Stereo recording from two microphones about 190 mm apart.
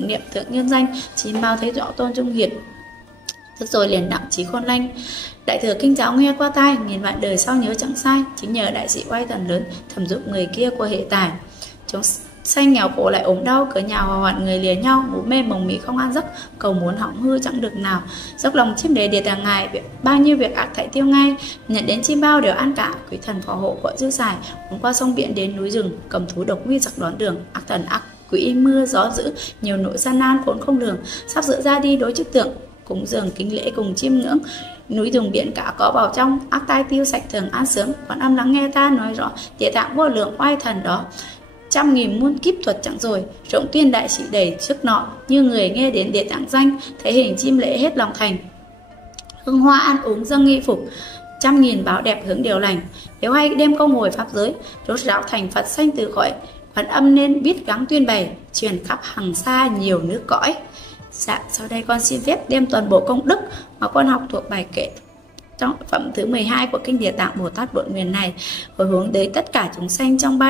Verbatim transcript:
niệm tượng nhân danh, chí mao thấy rõ tôn trung hiển. Tức rồi liền nặng trí khôn lanh. Đại thừa kinh giáo nghe qua tai, nghìn vạn đời sau nhớ chẳng sai. Chính nhờ đại sĩ oai thần lớn, thầm giúp người kia của hệ tài. Chúng sanh nghèo khổ lại ốm đau, cớ nhà hòa hoạn người lìa nhau, ngủ mê mộng mị không an giấc, cầu muốn hỏng hư chẳng được nào. Dốc lòng chiêm đế điệt hàng ngày, bao nhiêu việc ác thảy tiêu ngay. Nhận đến chi bao đều an cả, quý thần phò hộ vợ dư xài. Uống qua sông biển đến núi rừng, cầm thú độc nguy giặc đón đường. Ác thần ác quỷ mưa gió dữ, nhiều nỗi gian nan khốn không lường. Sắp dựa ra đi đối chức tượng, cúng dường kính lễ cùng chiêm ngưỡng. Núi rừng biển cả có vào trong, ác tai tiêu sạch thường an sướng. Quán âm lắng nghe ta nói rõ, địa tạng vô lượng oai thần đó. Trăm nghìn muôn kiếp thuật chẳng rồi, rộng tuyên đại sĩ đầy trước nọ, như người nghe đến địa tạng danh, thấy hình chim lễ hết lòng thành. Hương hoa ăn uống dâng nghi phục, trăm nghìn báo đẹp hướng điều lành. Nếu hay đêm công ngồi pháp giới, rốt ráo thành Phật sanh từ khỏi. Quán âm nên biết gắng tuyên bày, truyền khắp hàng xa nhiều nước cõi. Dạ, sau đây con xin phép đem toàn bộ công đức mà con học thuộc bài kệ trong phẩm thứ mười hai của kinh Địa Tạng Bồ Tát Bổn Nguyện này hồi hướng tới tất cả chúng sanh trong ba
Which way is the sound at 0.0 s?
20° left (ahead or behind).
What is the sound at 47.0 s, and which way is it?
A woman's voice, 20° left (ahead or behind).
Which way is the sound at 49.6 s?
20° left (ahead or behind).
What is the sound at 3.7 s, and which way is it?
A woman's voice, 20° left (ahead or behind).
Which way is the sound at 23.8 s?
25° left (ahead or behind).